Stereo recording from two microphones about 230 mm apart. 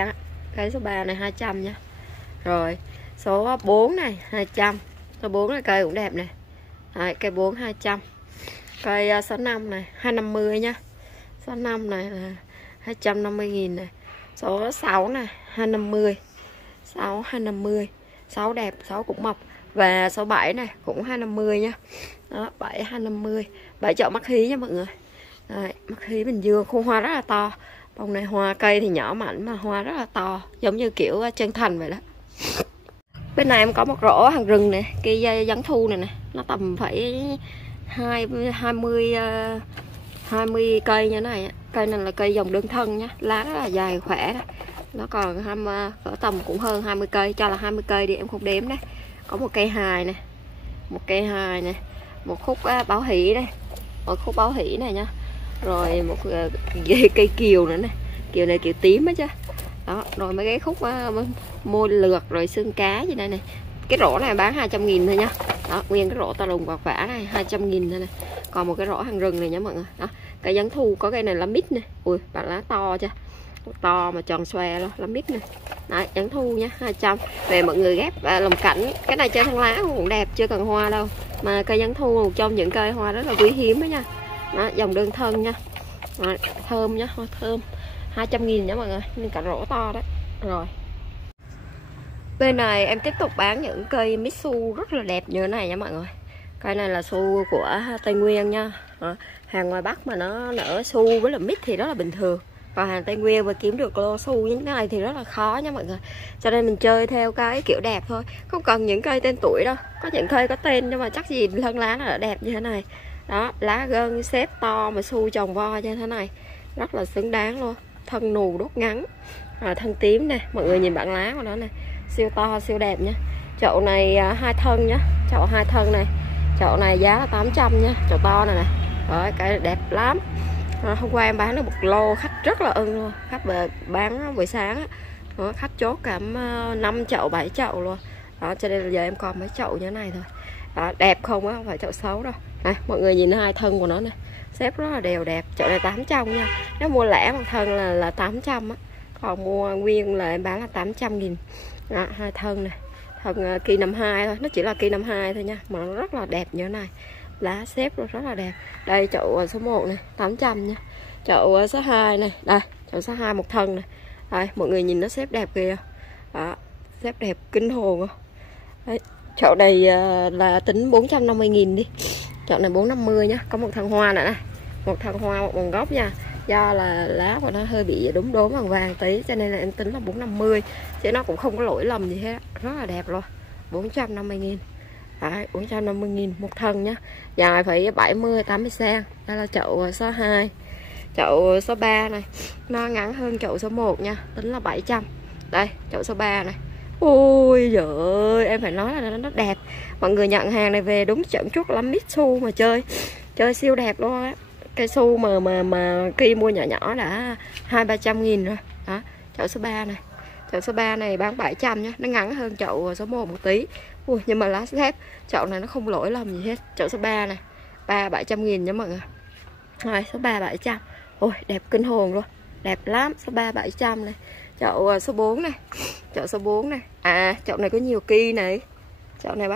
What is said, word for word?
Cây số ba này hai trăm nha. Rồi số bốn này hai trăm. Số bốn này cây cũng đẹp này. Đấy, cây bốn hai trăm. Cây số năm này hai trăm năm mươi nha. Số năm này là hai trăm năm mươi nghìn này. Số sáu này hai trăm năm mươi. sáu hai trăm năm mươi. sáu đẹp, sáu cũng mọc. Và số bảy này cũng hai trăm năm mươi nha. Đó, bảy hai trăm năm mươi. bảy chậu mắc hí nha mọi người. Đấy, mắc hí Bình Dương, khuôn hoa rất là to. Bông này hoa cây thì nhỏ mảnh mà hoa rất là to, giống như kiểu chân thành vậy đó. Bên này em có một rổ hàng rừng này, cây dây giáng thu này nè, nó tầm phải hai mươi hai mươi cây như thế này. Cây này là cây dòng đơn thân nhá, lá rất là dài khỏe đó. Nó còn hai mươi, cỡ tầm cũng hơn hai mươi cây, cho là hai mươi cây đi em không đếm đấy. Có một cây hài này, một cây hài này, một khúc báo hỷ đây, một khúc báo hỷ này nha. Rồi một uh, cây kiều nữa này, kiều này kiều tím á chứ. Đó, rồi mấy cái khúc uh, môi lược rồi xương cá gì đây này. Cái rổ này bán hai trăm nghìn thôi nha. Đó, nguyên cái rổ to lùng bạc vả này hai trăm nghìn thôi này. Còn một cái rổ hàng rừng này nha mọi người. Đó, cây giáng thu có cây này là mít này. Ui, bà lá to chưa? To mà tròn xòe luôn, lá mít này. Đấy, giáng thu nha, hai trăm. Về mọi người ghép và làm cảnh. Cái này trên thân lá cũng đẹp, chưa cần hoa đâu. Mà cây giáng thu một trong những cây hoa rất là quý hiếm đó nha. Đó, dòng đơn thân nha. Đó, thơm nhá, hoa thơm. hai trăm nghìn nha mọi người, nên cả rổ to đấy. Rồi. Bên này em tiếp tục bán những cây Mitsu rất là đẹp như thế này nha mọi người. Cây này là su của Tây Nguyên nha. Đó, hàng ngoài Bắc mà nó nở su với là mít thì rất là bình thường. Còn hàng Tây Nguyên mà kiếm được lô su những cái này thì rất là khó nha mọi người. Cho nên mình chơi theo cái kiểu đẹp thôi. Không cần những cây tên tuổi đâu. Có những cây có tên nhưng mà chắc gì thân lá nó đã đẹp như thế này. Đó, lá gân xếp to mà su trồng vo như thế này. Rất là xứng đáng luôn. Thân nù đốt ngắn. À, thân tím nè, mọi người nhìn bản lá của nó này. Siêu to, siêu đẹp nha. Chậu này à, hai thân nhá. Chậu hai thân này. Chậu này giá là tám trăm nha. Chậu to này nè. Rồi, cái đẹp lắm. À, hôm qua em bán được một lô, khách rất là ưng luôn. Khách về bán buổi sáng á. Đó, khách chốt cả năm chậu, bảy chậu luôn. Đó, cho nên là giờ em còn mấy chậu như thế này thôi. Đó, đẹp không á, không phải chậu xấu đâu. Này, mọi người nhìn hai thân của nó nè. Xếp rất là đều đẹp. Chậu này tám trăm nha. Nếu mua lẻ một thân là, là tám trăm á. Còn mua nguyên là em bán là tám trăm nghìn. Đó, hai thân này. Thân uh, kỳ năm hai thôi. Nó chỉ là kỳ năm hai thôi nha. Mà nó rất là đẹp như thế này. Lá xếp rất là đẹp. Đây chậu số một này, tám trăm nha. Chậu số hai này, đây, chậu số hai một thân này. Đây, mọi người nhìn nó xếp đẹp kìa. Đó, xếp đẹp kinh hồn không? Đấy, chậu này uh, là tính bốn trăm năm mươi nghìn đi. Chậu này bốn trăm năm mươi nhá. Có một thân hoa nữa này. Một thân hoa, một bằng gốc nha. Do là lá của nó hơi bị đốm đốm vàng vàng tí, cho nên là em tính là bốn trăm năm mươi. Chứ nó cũng không có lỗi lầm gì hết. Rất là đẹp luôn. bốn trăm năm mươi nghìn. Đấy, bốn trăm năm mươi nghìn một thân nhá. Dài phải bảy mươi tám mươi xăng. Đây là chậu số hai. Chậu số ba này nó ngắn hơn chậu số một nha. Tính là bảy trăm. Đây, chậu số ba này. Ôi giời ơi, em phải nói là nó đẹp. Mọi người nhận hàng này về đúng chuẩn chút lắm Mitsu mà chơi. Chơi siêu đẹp luôn á. Cây su mà mà mà khi mua nhỏ nhỏ đã hai ba trăm nghìn rồi. Đó, chậu số ba này. Chậu số ba này bán bảy trăm nhá. Nó ngắn hơn chậu số một một tí. Ui, nhưng mà lá xếp. Chậu này nó không lỗi lầm gì hết. Chậu số ba này ba bảy trăm nghìn nha mọi người. Rồi, số ba bảy trăm. Ôi, đẹp kinh hồn luôn. Đẹp lắm. Số ba bảy trăm này. Chậu số bốn này. Chậu số bốn này. À, chậu này có nhiều kỳ này. Chậu này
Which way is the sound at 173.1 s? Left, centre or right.
Centre.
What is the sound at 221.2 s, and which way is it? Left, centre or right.
A woman's voice, centre.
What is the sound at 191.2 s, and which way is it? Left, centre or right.
A woman's voice, centre.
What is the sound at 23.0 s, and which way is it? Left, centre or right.
A woman's voice, centre.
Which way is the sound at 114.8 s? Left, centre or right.
Centre.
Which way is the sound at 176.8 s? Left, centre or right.
Left.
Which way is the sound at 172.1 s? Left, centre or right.
Left.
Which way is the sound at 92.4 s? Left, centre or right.
Centre.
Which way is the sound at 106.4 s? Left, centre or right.
Centre.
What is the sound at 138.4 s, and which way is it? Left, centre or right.
A woman's voice, centre.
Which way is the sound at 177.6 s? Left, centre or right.
Left.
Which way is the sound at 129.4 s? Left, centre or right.
Centre.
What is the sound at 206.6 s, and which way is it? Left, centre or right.
A woman's voice, centre.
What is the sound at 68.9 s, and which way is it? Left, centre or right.
Speech, centre.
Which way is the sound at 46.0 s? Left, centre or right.
Centre.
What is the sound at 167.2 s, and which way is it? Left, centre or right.
Speech, centre.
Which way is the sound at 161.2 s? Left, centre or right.
Left.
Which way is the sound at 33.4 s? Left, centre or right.
Centre.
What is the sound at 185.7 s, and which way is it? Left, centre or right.
A woman's voice, centre.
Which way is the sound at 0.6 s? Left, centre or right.
Centre.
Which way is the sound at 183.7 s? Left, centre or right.
Centre.